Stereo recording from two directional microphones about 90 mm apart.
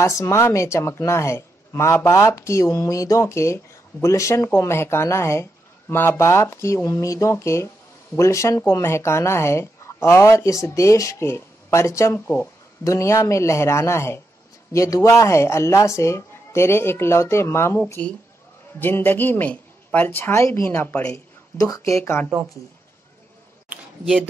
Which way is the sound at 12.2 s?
20° left (ahead or behind).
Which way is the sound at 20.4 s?
35° left (ahead or behind).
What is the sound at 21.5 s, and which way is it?
Speech, 40° left (ahead or behind).